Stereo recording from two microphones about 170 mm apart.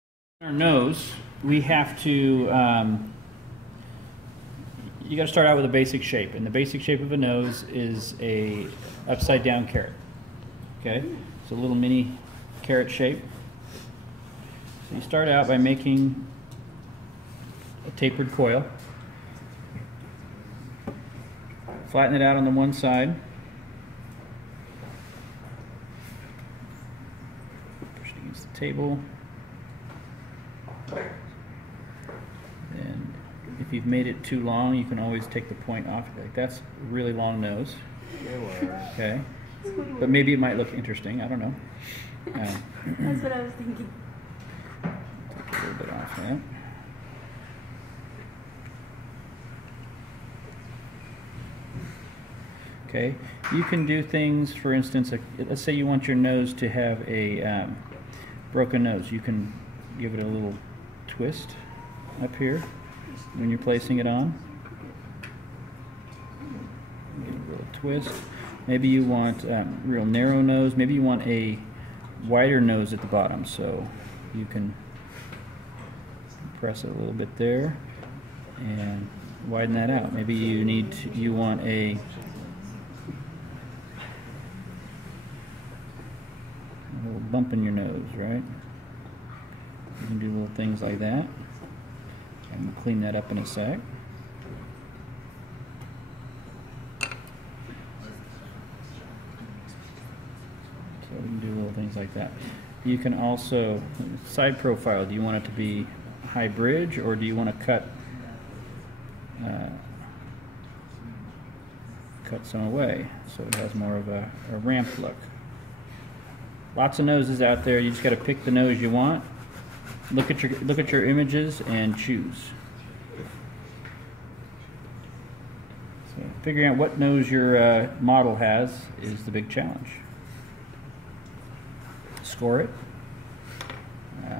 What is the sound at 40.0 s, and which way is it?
Speech, 90° right.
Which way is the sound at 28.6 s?
75° right (ahead or behind).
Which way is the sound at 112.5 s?
45° right (ahead or behind).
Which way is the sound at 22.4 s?
70° right (ahead or behind).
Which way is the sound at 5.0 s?
45° right (ahead or behind).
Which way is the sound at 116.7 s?
40° right (ahead or behind).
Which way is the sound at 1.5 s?
45° right (ahead or behind).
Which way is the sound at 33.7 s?
90° right.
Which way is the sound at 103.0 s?
70° right (ahead or behind).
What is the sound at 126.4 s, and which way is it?
Speech, 55° right (ahead or behind).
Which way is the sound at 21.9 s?
90° right.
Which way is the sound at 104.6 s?
50° right (ahead or behind).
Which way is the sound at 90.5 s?
40° right (ahead or behind).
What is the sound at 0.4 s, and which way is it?
Speech, 60° right (ahead or behind).